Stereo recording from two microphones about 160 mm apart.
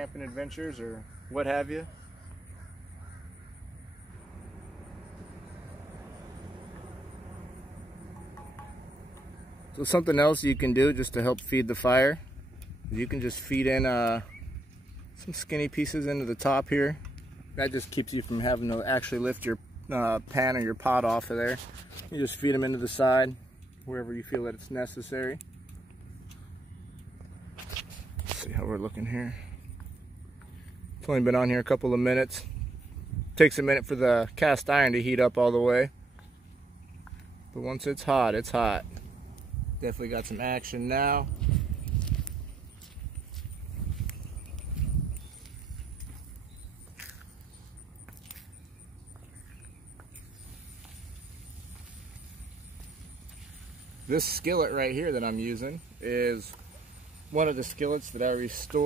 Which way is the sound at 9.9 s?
10° left (ahead or behind).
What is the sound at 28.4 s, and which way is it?
Speech, 10° right (ahead or behind).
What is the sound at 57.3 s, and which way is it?
Speech, 55° right (ahead or behind).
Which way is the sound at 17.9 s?
20° left (ahead or behind).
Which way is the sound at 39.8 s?
65° right (ahead or behind).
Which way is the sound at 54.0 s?
70° right (ahead or behind).